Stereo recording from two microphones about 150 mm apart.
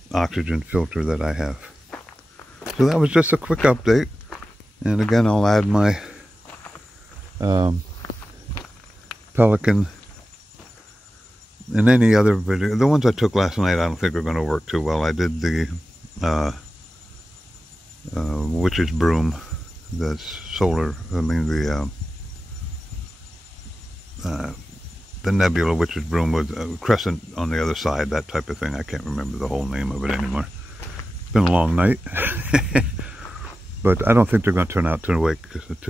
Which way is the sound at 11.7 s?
5° right (ahead or behind).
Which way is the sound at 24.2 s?
5° right (ahead or behind).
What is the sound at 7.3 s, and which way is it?
Speech, 25° right (ahead or behind).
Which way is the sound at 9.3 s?
10° right (ahead or behind).